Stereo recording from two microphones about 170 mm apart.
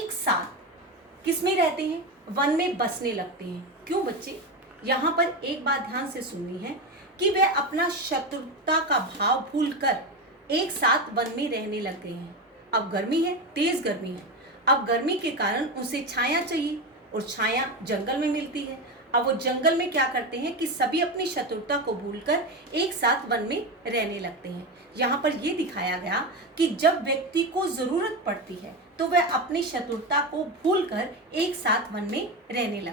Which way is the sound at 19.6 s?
75° right (ahead or behind).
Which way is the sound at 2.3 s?
65° right (ahead or behind).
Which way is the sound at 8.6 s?
75° right (ahead or behind).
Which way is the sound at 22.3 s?
80° right.